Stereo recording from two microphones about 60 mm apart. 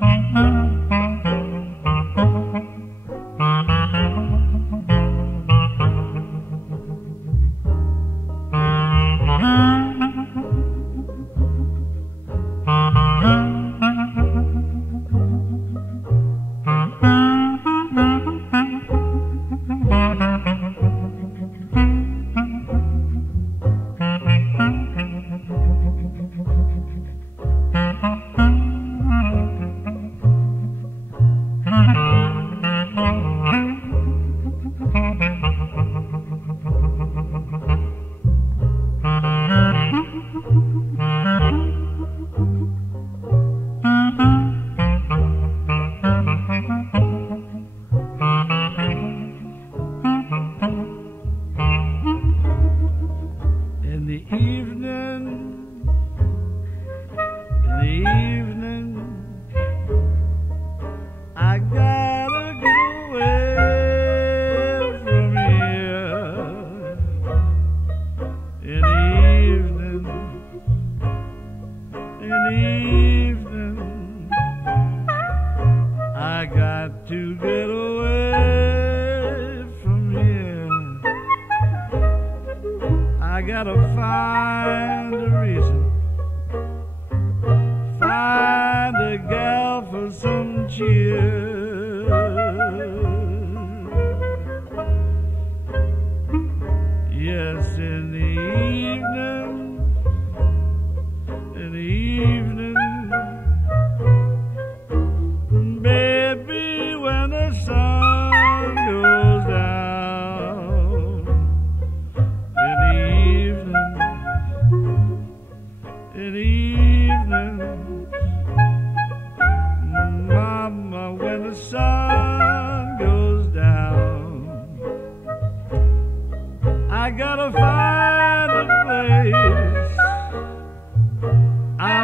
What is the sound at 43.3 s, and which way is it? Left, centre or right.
Music, left.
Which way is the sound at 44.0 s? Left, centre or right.
Left.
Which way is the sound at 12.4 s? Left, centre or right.
Left.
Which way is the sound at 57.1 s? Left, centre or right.
Left.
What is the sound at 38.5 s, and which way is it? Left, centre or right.
Saxophone, left.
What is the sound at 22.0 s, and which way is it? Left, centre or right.
Music, left.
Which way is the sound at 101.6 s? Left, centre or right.
Left.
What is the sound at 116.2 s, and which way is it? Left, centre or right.
Music, left.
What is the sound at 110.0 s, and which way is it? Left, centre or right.
Music, left.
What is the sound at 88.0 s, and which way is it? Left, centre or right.
Music, left.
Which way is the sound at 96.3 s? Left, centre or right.
Left.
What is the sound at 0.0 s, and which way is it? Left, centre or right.
Music, left.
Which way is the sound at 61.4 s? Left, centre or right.
Left.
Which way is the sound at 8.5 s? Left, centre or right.
Left.